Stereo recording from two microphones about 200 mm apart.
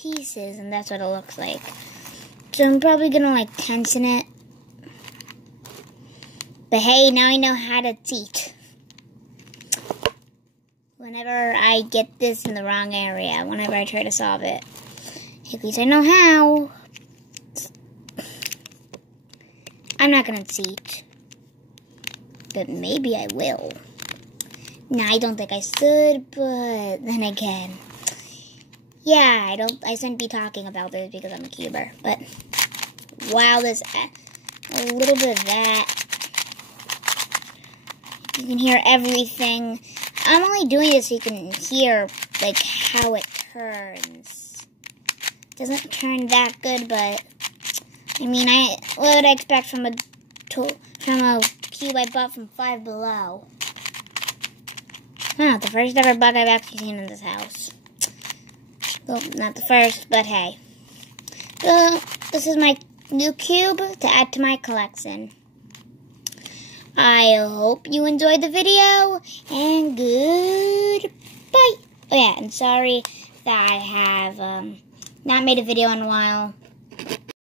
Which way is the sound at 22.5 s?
35° left (ahead or behind).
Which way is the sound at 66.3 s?
35° left (ahead or behind).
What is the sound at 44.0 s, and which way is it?
Speech, 35° left (ahead or behind).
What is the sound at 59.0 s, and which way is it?
A child's voice, 35° left (ahead or behind).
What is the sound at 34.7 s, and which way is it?
Speech, 45° left (ahead or behind).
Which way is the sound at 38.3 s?
35° left (ahead or behind).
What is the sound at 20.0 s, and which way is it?
Speech, 35° left (ahead or behind).